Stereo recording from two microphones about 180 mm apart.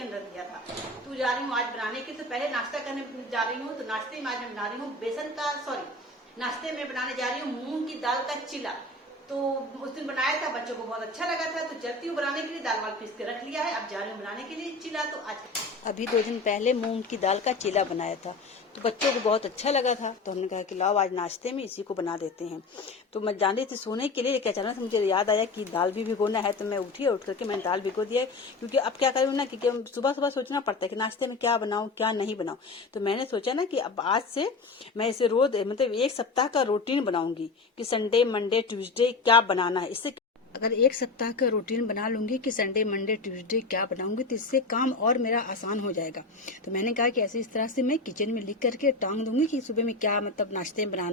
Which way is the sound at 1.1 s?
Centre (ahead or behind).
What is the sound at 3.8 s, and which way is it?
A woman's voice, centre (ahead or behind).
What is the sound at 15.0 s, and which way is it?
A woman's voice, centre (ahead or behind).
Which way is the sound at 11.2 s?
5° right (ahead or behind).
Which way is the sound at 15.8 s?
45° left (ahead or behind).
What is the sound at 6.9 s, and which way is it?
A woman's voice, centre (ahead or behind).